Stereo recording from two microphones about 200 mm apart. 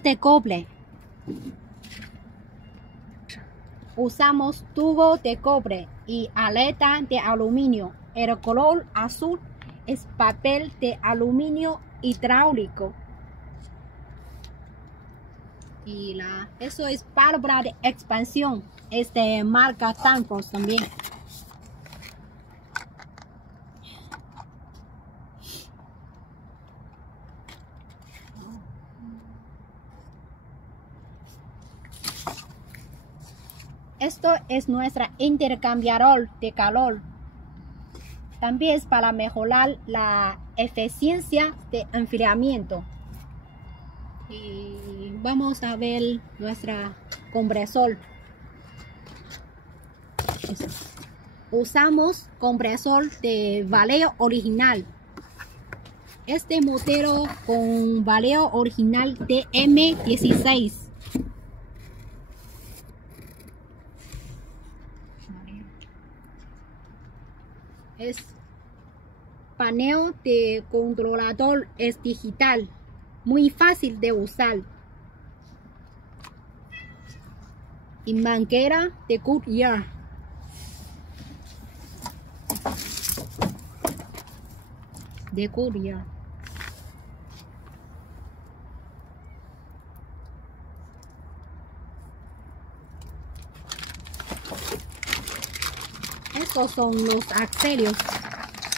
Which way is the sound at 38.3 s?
35° right (ahead or behind).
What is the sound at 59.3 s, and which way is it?
Speech, 35° right (ahead or behind).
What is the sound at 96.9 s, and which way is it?
Speech, 30° right (ahead or behind).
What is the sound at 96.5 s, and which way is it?
Speech, 45° right (ahead or behind).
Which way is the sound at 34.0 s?
35° right (ahead or behind).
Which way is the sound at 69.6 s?
45° right (ahead or behind).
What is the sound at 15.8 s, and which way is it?
Speech, 40° right (ahead or behind).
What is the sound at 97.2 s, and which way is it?
Speech, 45° right (ahead or behind).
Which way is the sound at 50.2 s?
40° left (ahead or behind).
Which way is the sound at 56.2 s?
45° right (ahead or behind).